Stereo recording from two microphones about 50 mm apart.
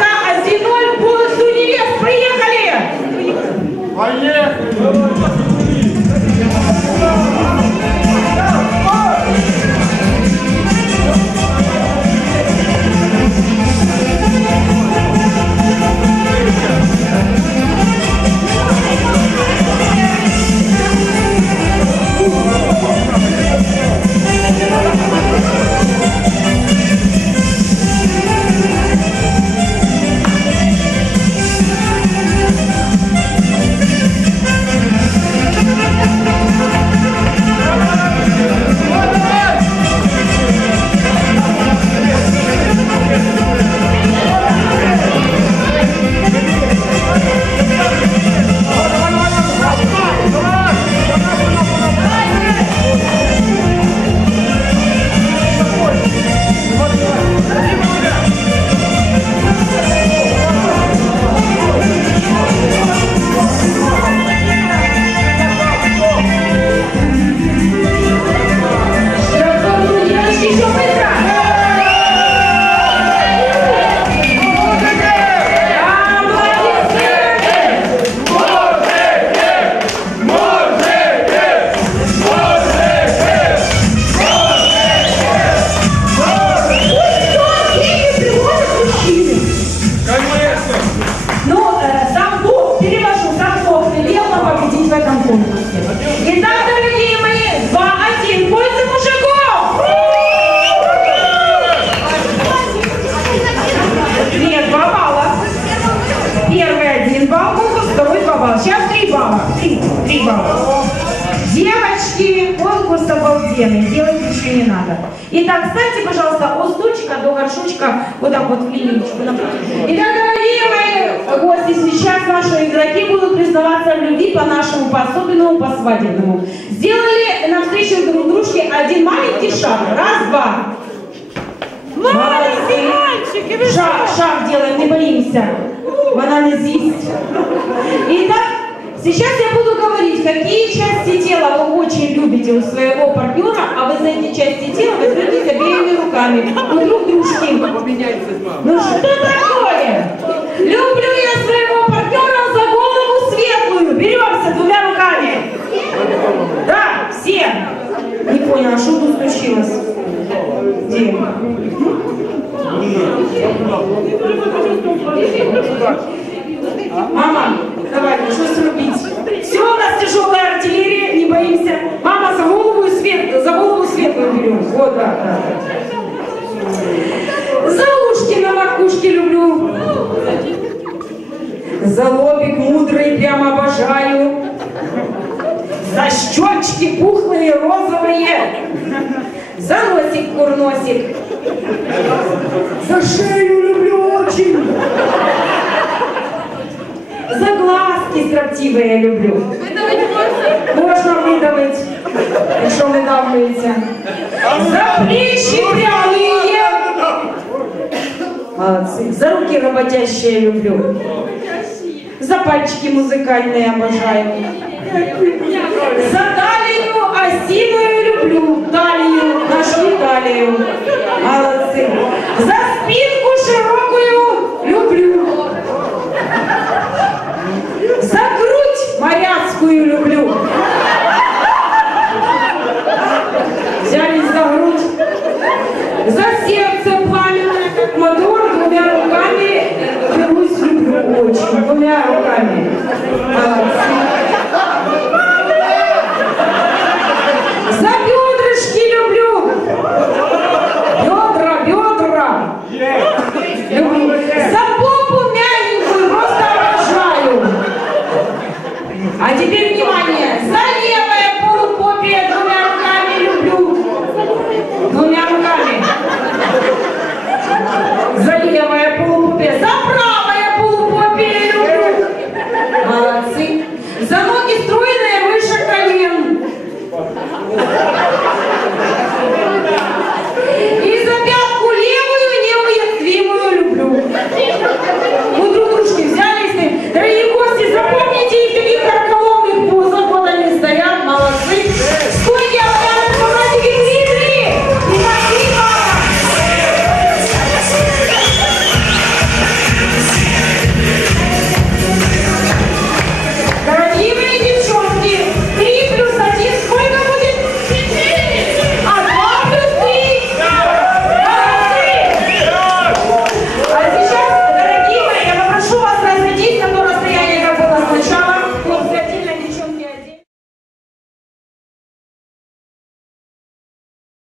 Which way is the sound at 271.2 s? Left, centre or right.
Centre.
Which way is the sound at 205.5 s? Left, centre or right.
Centre.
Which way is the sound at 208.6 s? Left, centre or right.
Centre.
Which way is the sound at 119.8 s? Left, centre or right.
Centre.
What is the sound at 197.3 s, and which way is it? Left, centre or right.
A woman's voice, centre.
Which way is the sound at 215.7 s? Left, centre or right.
Centre.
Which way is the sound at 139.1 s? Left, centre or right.
Centre.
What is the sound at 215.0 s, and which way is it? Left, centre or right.
Speech, centre.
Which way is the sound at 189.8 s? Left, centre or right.
Centre.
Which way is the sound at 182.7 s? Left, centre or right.
Centre.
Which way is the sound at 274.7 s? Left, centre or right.
Centre.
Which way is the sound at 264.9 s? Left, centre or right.
Centre.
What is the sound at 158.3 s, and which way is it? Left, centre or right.
A woman's voice, centre.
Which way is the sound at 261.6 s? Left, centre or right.
Centre.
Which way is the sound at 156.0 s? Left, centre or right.
Centre.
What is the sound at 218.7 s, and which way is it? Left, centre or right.
Speech, centre.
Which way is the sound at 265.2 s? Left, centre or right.
Centre.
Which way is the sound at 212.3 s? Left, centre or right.
Centre.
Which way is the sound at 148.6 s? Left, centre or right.
Centre.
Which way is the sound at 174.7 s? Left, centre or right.
Centre.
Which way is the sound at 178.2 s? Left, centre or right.
Centre.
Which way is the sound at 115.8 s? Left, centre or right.
Centre.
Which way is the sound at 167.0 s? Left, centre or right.
Centre.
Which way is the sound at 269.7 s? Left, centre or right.
Centre.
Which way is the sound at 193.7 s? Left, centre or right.
Centre.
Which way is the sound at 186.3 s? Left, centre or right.
Centre.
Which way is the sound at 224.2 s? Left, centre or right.
Centre.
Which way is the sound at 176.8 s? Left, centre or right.
Centre.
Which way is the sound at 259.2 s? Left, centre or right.
Centre.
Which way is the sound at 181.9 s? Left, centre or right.
Centre.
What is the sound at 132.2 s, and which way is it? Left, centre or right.
A woman's voice, centre.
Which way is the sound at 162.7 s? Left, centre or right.
Centre.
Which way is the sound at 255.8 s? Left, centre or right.
Centre.